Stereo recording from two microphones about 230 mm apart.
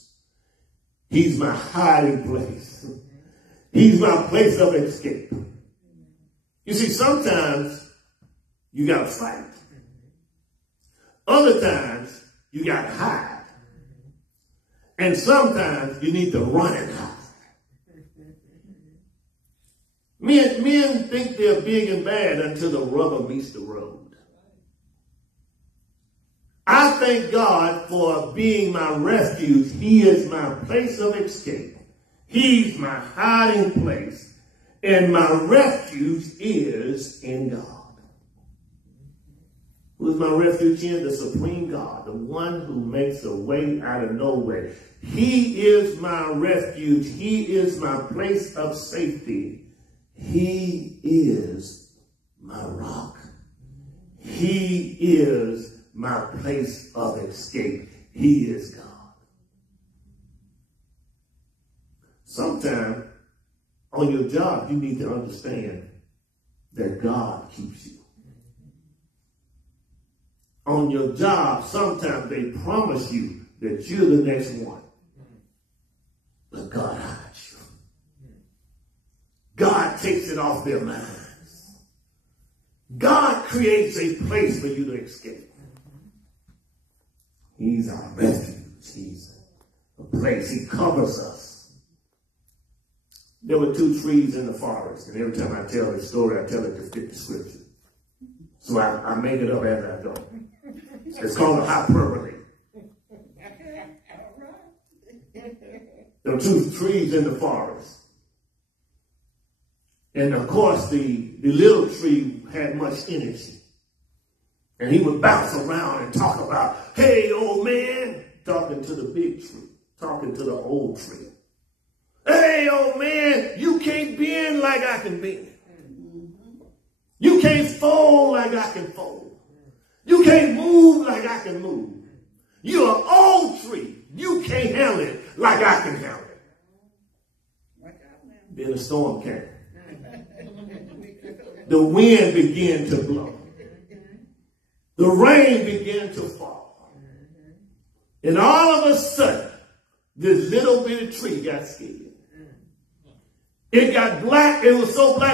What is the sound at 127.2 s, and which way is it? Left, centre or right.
Speech, centre.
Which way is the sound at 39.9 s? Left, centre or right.
Centre.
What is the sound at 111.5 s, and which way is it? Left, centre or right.
Speech, centre.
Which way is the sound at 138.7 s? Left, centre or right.
Centre.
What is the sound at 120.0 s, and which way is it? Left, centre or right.
Speech, centre.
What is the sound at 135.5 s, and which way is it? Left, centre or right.
A man's voice, centre.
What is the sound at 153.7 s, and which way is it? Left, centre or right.
A man's voice, centre.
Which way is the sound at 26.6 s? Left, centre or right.
Centre.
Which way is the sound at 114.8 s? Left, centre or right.
Centre.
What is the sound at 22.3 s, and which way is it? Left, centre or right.
Mantra, centre.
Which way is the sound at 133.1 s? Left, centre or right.
Centre.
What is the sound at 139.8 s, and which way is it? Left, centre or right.
Chuckle, right.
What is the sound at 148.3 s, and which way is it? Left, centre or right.
A man's voice, centre.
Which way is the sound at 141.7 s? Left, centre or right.
Centre.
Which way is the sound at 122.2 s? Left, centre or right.
Centre.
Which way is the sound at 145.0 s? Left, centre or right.
Centre.